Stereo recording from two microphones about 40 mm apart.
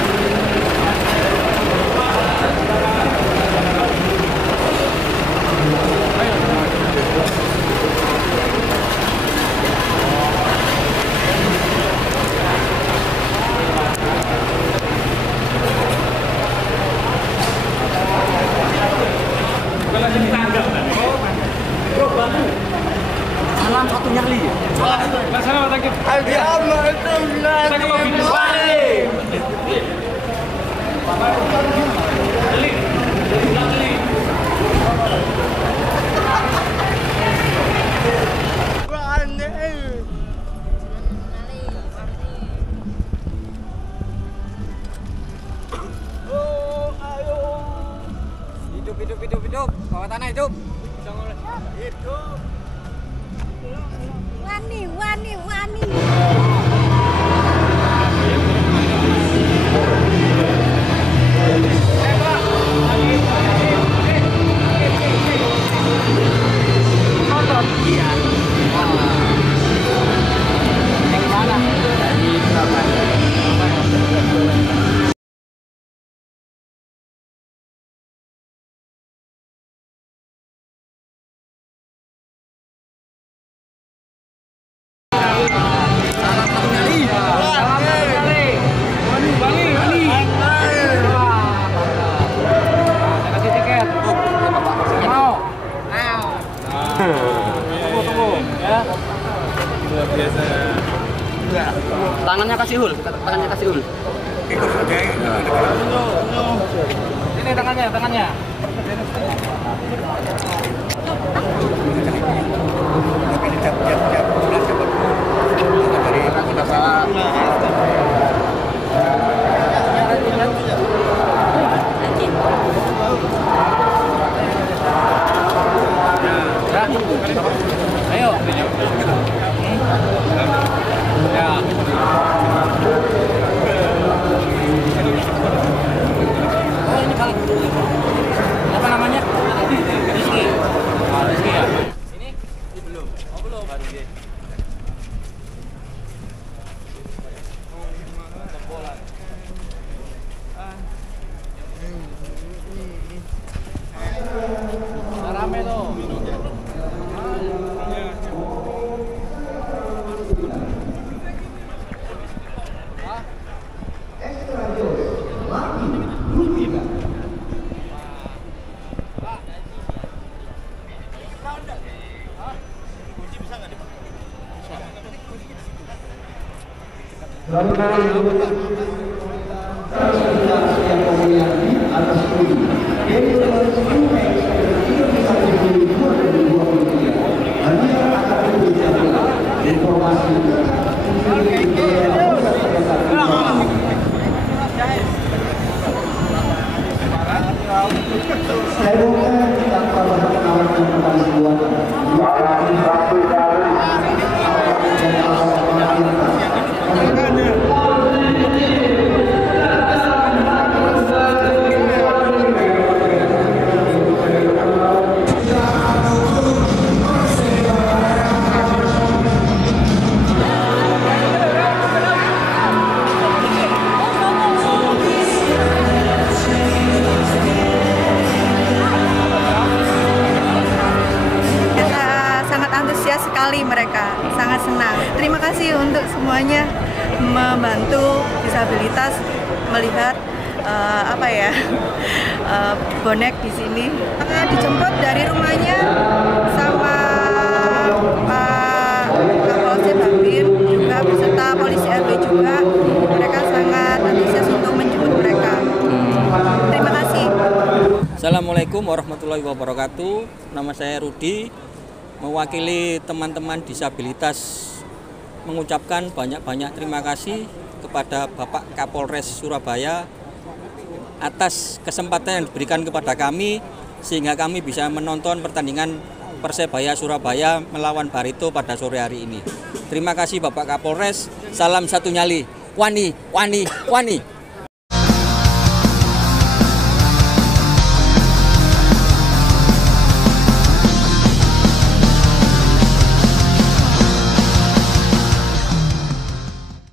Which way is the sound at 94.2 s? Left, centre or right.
Centre.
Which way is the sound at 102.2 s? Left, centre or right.
Centre.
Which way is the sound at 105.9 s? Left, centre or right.
Centre.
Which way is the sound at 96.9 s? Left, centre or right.
Centre.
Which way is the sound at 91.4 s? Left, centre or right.
Centre.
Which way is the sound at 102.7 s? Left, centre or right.
Centre.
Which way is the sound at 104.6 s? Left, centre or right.
Centre.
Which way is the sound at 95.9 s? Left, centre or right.
Centre.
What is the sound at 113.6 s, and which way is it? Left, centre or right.
Speech, centre.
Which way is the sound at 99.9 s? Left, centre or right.
Centre.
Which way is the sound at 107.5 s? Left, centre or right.
Centre.